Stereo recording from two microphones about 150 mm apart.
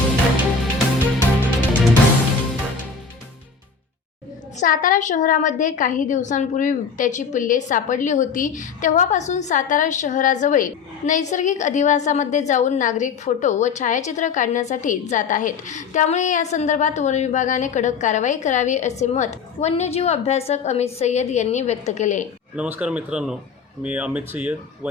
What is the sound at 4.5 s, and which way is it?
A woman's voice, 65° left (ahead or behind).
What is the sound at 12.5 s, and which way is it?
A woman's voice, 50° left (ahead or behind).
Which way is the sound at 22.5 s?
10° right (ahead or behind).